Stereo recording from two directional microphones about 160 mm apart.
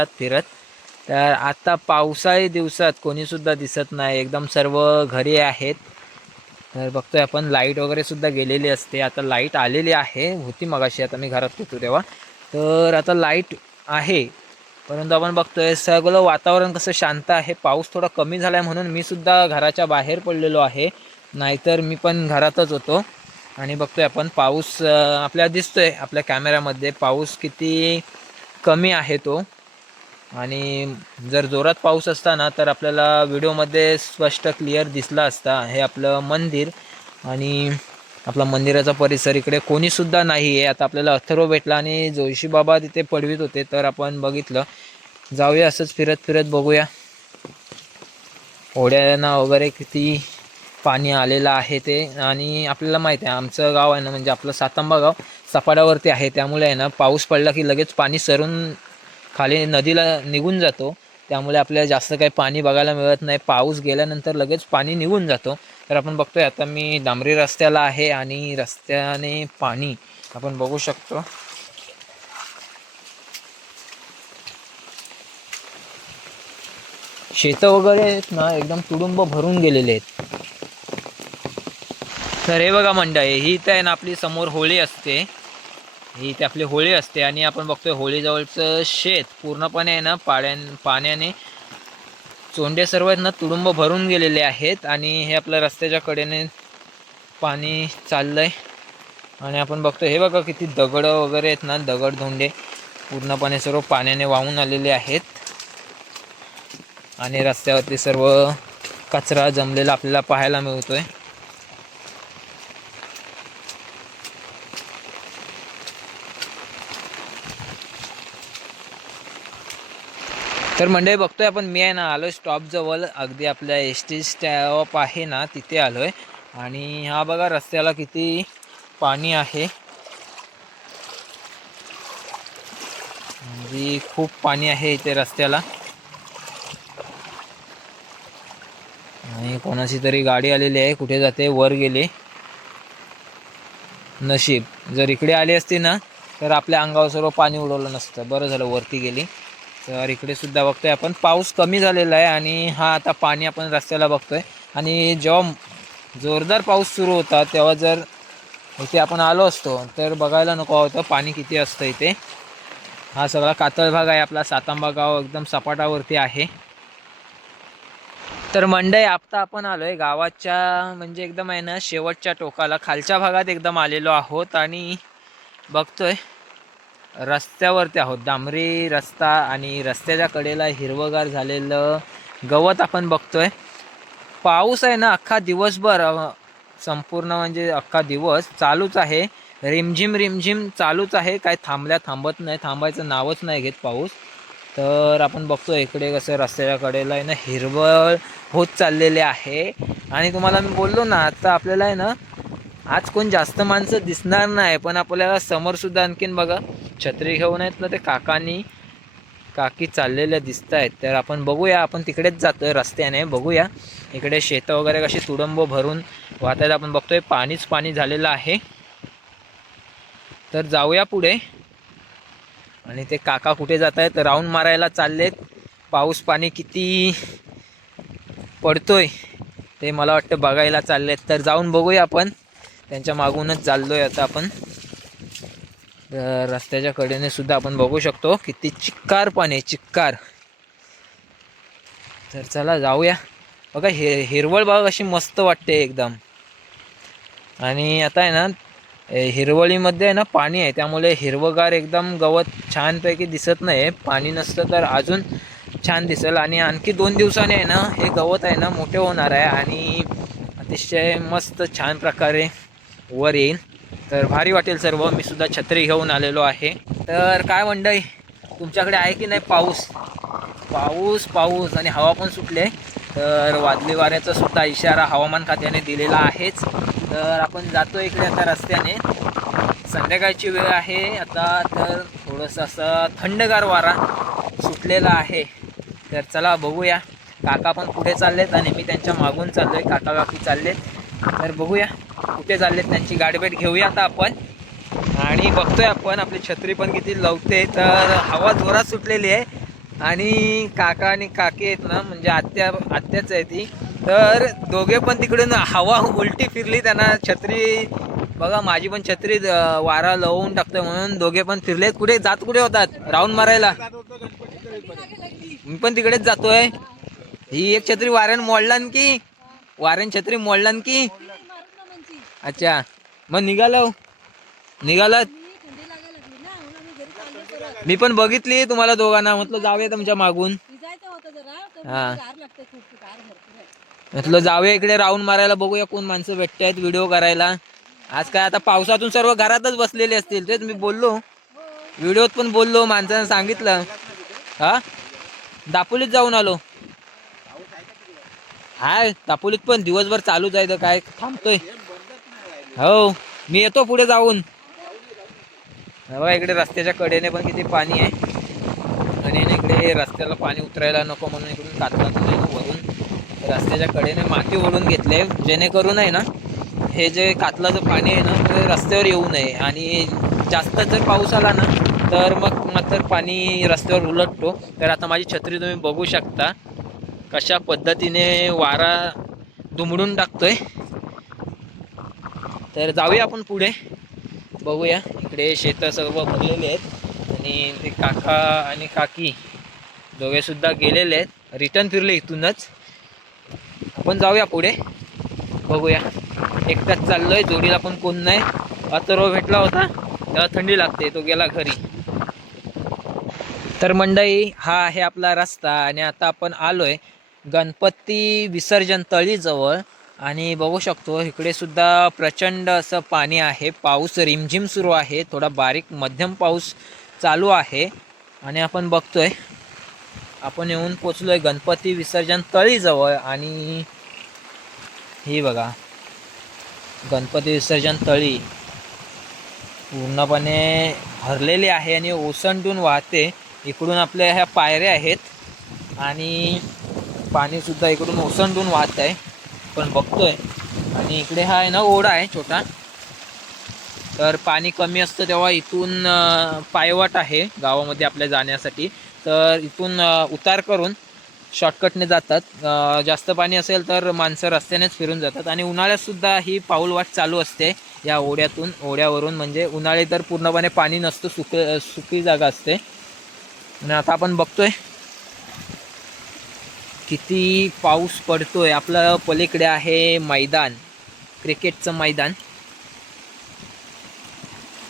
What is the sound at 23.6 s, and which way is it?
Speech, 5° left (ahead or behind).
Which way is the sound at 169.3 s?
10° left (ahead or behind).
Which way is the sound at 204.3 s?
15° left (ahead or behind).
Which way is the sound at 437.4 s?
15° left (ahead or behind).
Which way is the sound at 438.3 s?
5° left (ahead or behind).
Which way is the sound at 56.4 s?
Centre (ahead or behind).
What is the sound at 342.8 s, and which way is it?
Speech, 25° left (ahead or behind).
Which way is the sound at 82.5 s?
5° left (ahead or behind).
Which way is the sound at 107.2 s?
5° left (ahead or behind).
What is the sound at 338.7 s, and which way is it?
Speech, 45° left (ahead or behind).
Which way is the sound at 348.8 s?
35° left (ahead or behind).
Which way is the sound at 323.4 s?
45° left (ahead or behind).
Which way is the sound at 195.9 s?
25° left (ahead or behind).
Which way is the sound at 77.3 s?
35° left (ahead or behind).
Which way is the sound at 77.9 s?
45° left (ahead or behind).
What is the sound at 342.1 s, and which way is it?
Speech, 40° left (ahead or behind).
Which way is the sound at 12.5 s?
Centre (ahead or behind).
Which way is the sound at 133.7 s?
5° left (ahead or behind).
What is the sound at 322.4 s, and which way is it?
Speech, 25° left (ahead or behind).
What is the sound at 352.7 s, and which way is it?
Speech, 40° left (ahead or behind).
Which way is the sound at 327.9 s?
20° left (ahead or behind).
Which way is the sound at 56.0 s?
15° left (ahead or behind).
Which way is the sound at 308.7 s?
5° left (ahead or behind).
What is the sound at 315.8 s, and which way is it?
Speech, 25° left (ahead or behind).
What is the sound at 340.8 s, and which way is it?
Speech, 15° left (ahead or behind).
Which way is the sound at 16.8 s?
10° left (ahead or behind).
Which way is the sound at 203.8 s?
35° left (ahead or behind).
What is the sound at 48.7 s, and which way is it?
A man's voice, 15° left (ahead or behind).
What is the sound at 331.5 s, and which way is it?
Speech, 20° left (ahead or behind).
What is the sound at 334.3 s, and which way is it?
Speech, 30° left (ahead or behind).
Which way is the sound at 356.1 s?
20° left (ahead or behind).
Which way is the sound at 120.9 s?
25° right (ahead or behind).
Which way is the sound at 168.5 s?
Centre (ahead or behind).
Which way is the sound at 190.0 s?
5° left (ahead or behind).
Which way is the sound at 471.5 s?
5° left (ahead or behind).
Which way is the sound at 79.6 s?
30° left (ahead or behind).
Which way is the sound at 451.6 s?
15° left (ahead or behind).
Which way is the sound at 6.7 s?
25° left (ahead or behind).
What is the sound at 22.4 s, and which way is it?
Speech, 20° left (ahead or behind).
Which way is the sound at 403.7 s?
5° right (ahead or behind).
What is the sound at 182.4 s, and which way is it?
Speech, 10° left (ahead or behind).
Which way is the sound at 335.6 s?
60° left (ahead or behind).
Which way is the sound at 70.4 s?
5° right (ahead or behind).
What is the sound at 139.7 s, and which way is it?
Speech, 15° left (ahead or behind).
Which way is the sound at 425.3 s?
5° left (ahead or behind).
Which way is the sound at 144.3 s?
20° left (ahead or behind).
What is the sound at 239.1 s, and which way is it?
Speech, centre (ahead or behind).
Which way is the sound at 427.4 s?
10° left (ahead or behind).